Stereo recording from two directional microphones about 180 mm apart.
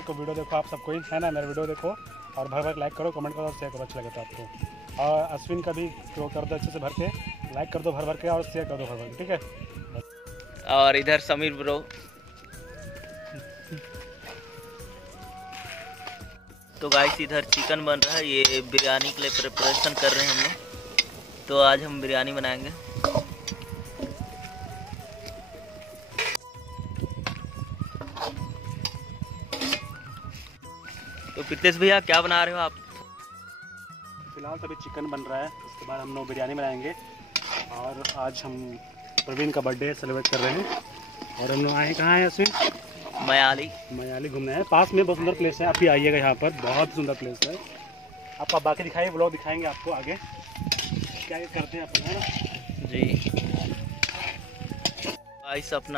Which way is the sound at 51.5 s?
45° right (ahead or behind).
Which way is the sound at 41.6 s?
65° left (ahead or behind).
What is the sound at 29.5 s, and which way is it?
Music, 10° right (ahead or behind).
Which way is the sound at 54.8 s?
5° right (ahead or behind).